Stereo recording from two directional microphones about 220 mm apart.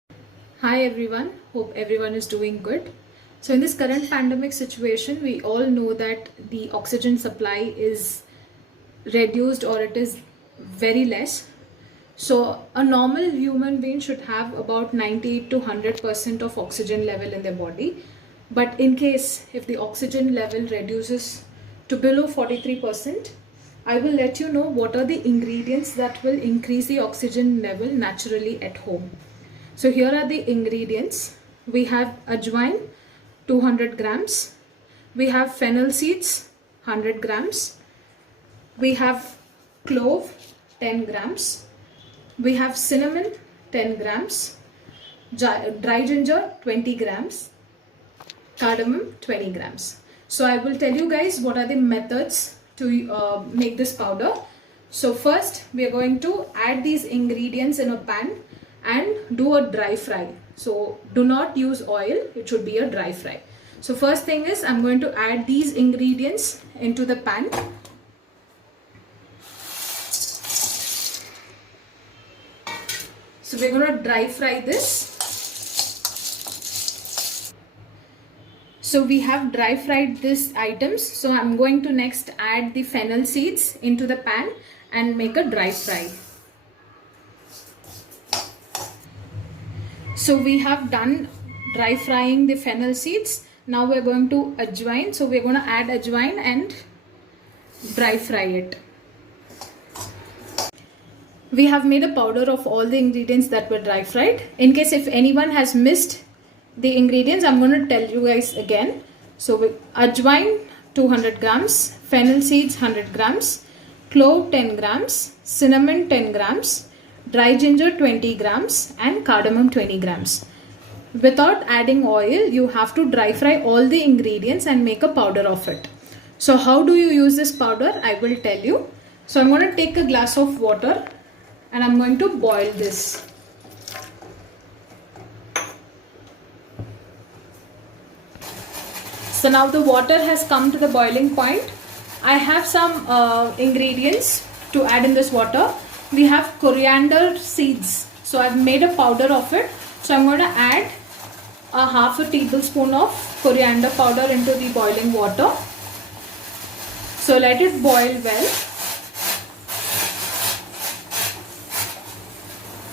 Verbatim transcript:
Hi everyone, hope everyone is doing good. So in this current pandemic situation, we all know that the oxygen supply is reduced or it is very less. So a normal human being should have about ninety to one hundred percent of oxygen level in their body. But in case if the oxygen level reduces to below forty-three percent, I will let you know what are the ingredients that will increase the oxygen level naturally at home. So here are the ingredients. We have ajwain, two hundred grams. We have fennel seeds, one hundred grams. We have clove, ten grams. We have cinnamon, ten grams. Dry ginger, twenty grams. Cardamom, twenty grams. So I will tell you guys what are the methods to uh, make this powder. So first we are going to add these ingredients in a pan and do a dry fry. So do not use oil, it should be a dry fry. So first thing is I'm going to add these ingredients into the pan. So we're going to dry fry this. So we have dry fried these items. So I'm going to next add the fennel seeds into the pan and make a dry fry. So we have done dry frying the fennel seeds. Now we're going to ajwain. So we're going to add ajwain and dry fry it. We have made a powder of all the ingredients that were dry fried. In case if anyone has missed the ingredients, I'm going to tell you guys again. So with ajwain two hundred grams, fennel seeds one hundred grams, clove ten grams, cinnamon ten grams, dry ginger twenty grams and cardamom twenty grams. Without adding oil, you have to dry fry all the ingredients and make a powder of it. So how do you use this powder? I will tell you. So I'm going to take a glass of water and I'm going to boil this. So now the water has come to the boiling point. I have some uh, ingredients to add in this water. We have coriander seeds. So I've made a powder of it. So I'm going to add a half a tablespoon of coriander powder into the boiling water. So let it boil well.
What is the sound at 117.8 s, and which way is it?
A woman's voice, 60° right (ahead or behind).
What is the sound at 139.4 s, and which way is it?
Speech, 25° right (ahead or behind).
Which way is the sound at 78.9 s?
45° right (ahead or behind).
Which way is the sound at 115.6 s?
65° right (ahead or behind).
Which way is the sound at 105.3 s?
60° right (ahead or behind).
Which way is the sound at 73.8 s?
45° right (ahead or behind).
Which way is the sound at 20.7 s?
Centre (ahead or behind).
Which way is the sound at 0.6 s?
50° right (ahead or behind).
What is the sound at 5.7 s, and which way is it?
A woman's voice, 50° right (ahead or behind).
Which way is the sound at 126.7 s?
65° right (ahead or behind).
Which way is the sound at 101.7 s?
60° right (ahead or behind).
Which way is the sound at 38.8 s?
50° right (ahead or behind).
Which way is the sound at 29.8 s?
45° right (ahead or behind).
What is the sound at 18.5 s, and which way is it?
A woman's voice, 50° right (ahead or behind).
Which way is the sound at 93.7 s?
40° right (ahead or behind).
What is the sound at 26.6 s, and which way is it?
A woman's voice, 45° right (ahead or behind).